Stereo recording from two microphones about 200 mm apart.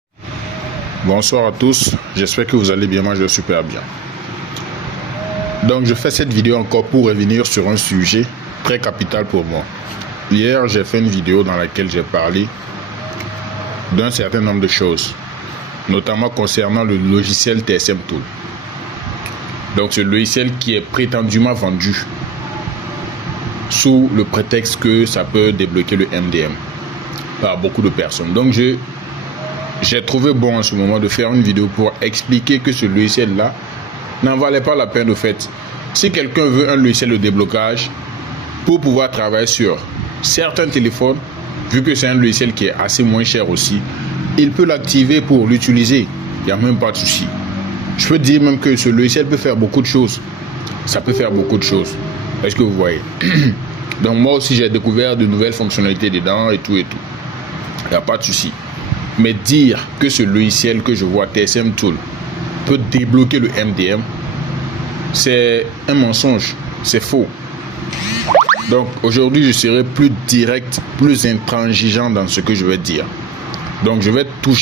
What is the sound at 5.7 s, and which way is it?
Speech, 70° right (ahead or behind).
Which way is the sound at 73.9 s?
70° right (ahead or behind).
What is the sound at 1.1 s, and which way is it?
Speech, 70° right (ahead or behind).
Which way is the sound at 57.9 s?
65° right (ahead or behind).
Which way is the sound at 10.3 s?
65° right (ahead or behind).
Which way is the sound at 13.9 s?
70° right (ahead or behind).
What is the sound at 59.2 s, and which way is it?
Speech, 60° right (ahead or behind).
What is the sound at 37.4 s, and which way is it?
Speech, 60° right (ahead or behind).